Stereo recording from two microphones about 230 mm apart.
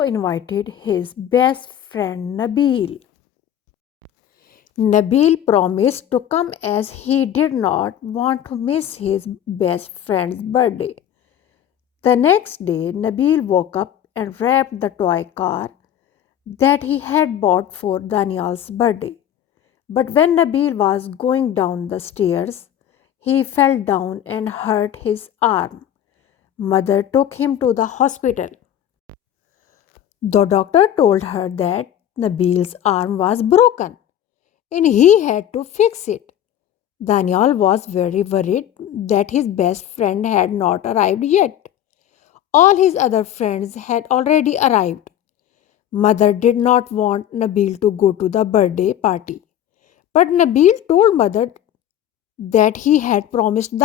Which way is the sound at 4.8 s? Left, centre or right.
Left.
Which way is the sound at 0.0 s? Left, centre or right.
Centre.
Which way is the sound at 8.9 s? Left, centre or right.
Left.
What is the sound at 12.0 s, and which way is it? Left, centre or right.
Speech, centre.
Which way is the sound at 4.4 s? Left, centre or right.
Left.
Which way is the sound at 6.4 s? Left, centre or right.
Centre.